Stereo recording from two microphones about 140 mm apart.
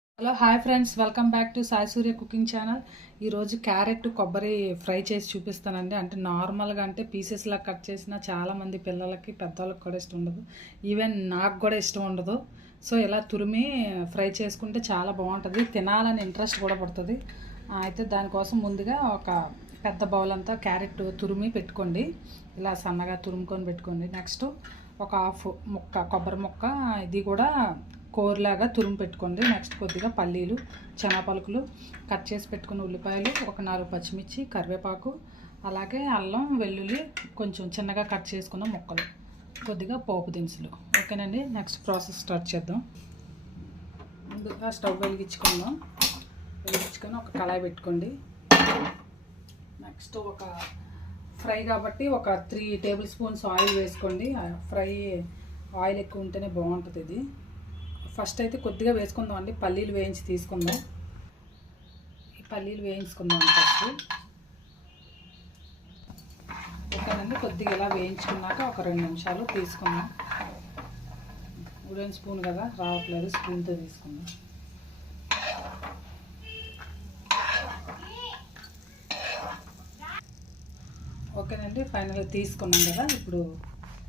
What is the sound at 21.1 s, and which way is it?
A woman's voice, 70° right (ahead or behind).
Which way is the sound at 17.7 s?
75° right (ahead or behind).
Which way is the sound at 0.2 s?
75° right (ahead or behind).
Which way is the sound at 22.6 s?
60° right (ahead or behind).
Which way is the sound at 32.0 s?
75° right (ahead or behind).